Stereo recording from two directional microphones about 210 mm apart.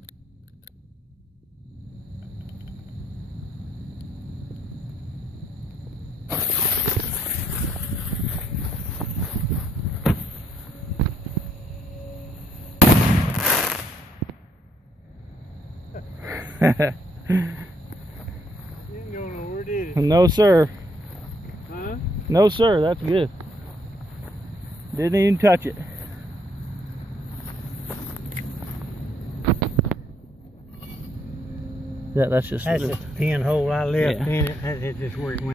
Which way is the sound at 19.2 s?
40° left (ahead or behind).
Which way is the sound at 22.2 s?
20° right (ahead or behind).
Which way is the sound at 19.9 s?
15° right (ahead or behind).